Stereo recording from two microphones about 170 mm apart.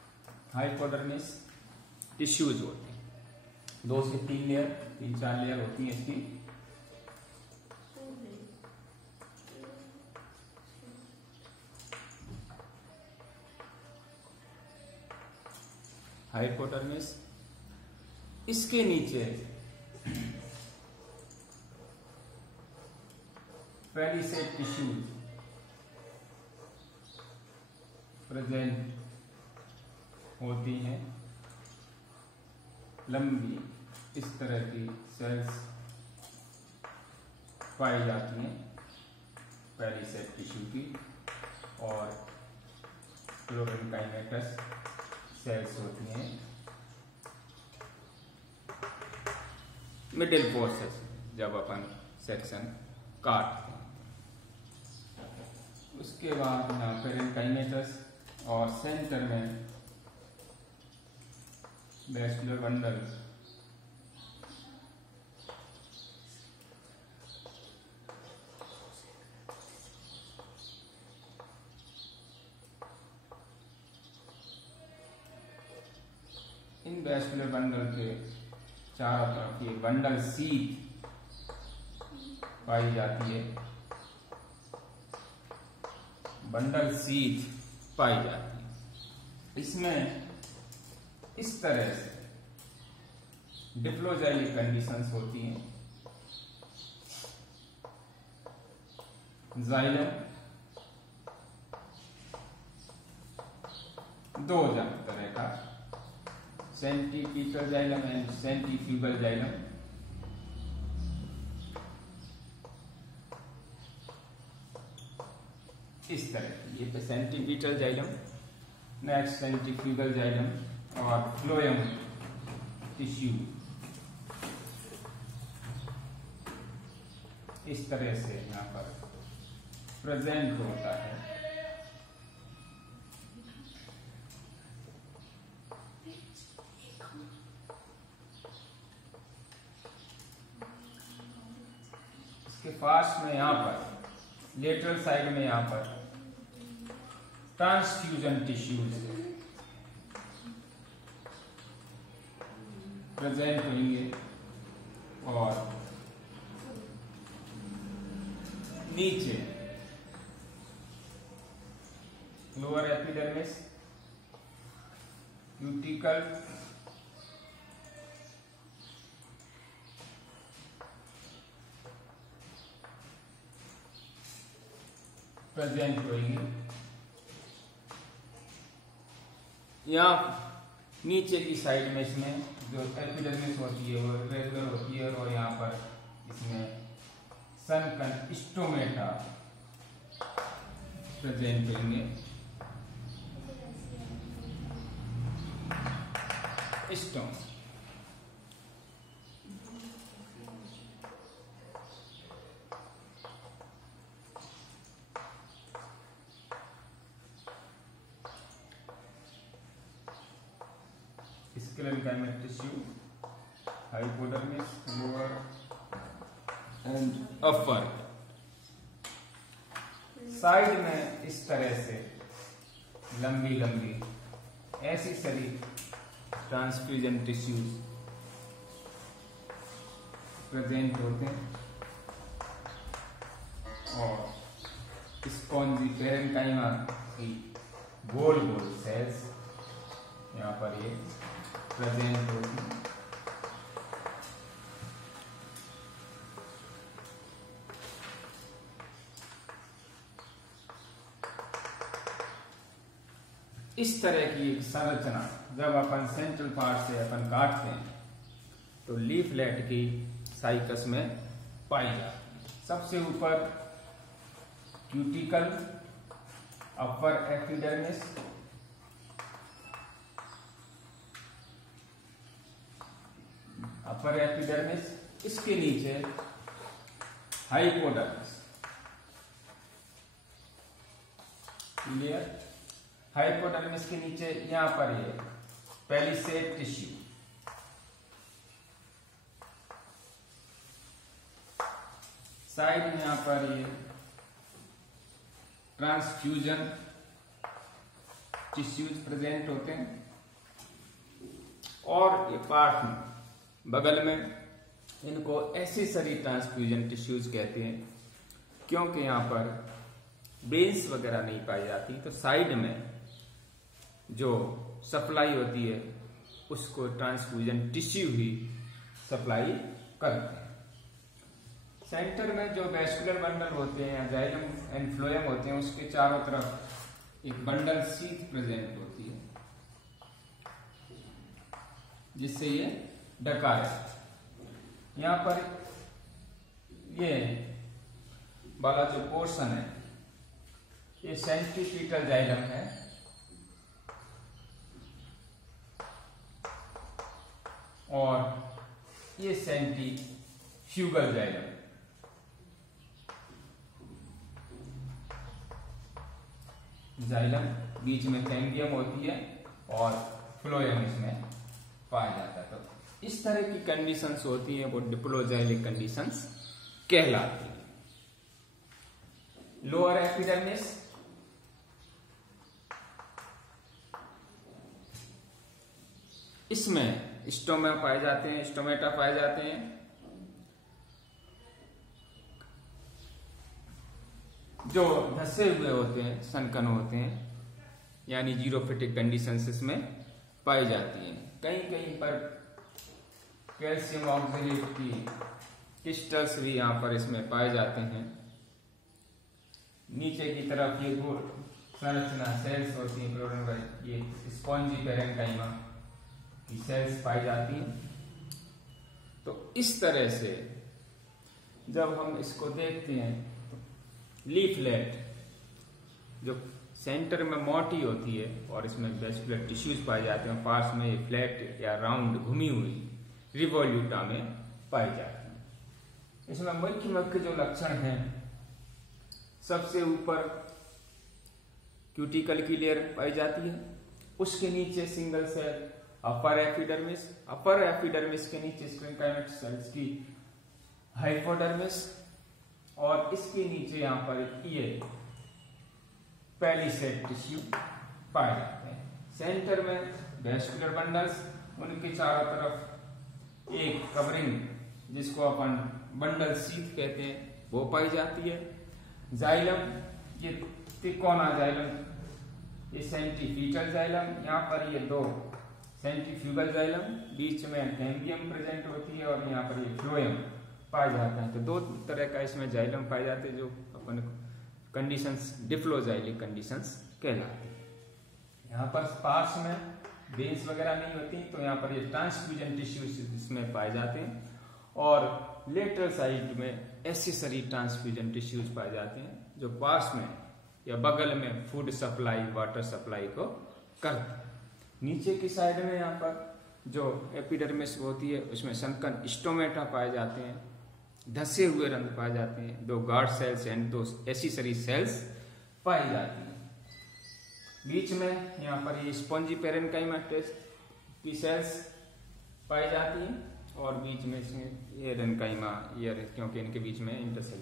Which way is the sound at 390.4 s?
25° left (ahead or behind).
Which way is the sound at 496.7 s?
10° left (ahead or behind).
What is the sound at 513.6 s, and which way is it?
A man's voice, 35° left (ahead or behind).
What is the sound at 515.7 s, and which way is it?
A man's voice, centre (ahead or behind).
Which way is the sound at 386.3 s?
20° left (ahead or behind).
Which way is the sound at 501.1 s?
Centre (ahead or behind).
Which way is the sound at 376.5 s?
25° left (ahead or behind).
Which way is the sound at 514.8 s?
15° left (ahead or behind).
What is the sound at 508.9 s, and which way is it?
A man's voice, centre (ahead or behind).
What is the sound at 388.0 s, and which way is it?
Speech, centre (ahead or behind).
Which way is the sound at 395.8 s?
10° left (ahead or behind).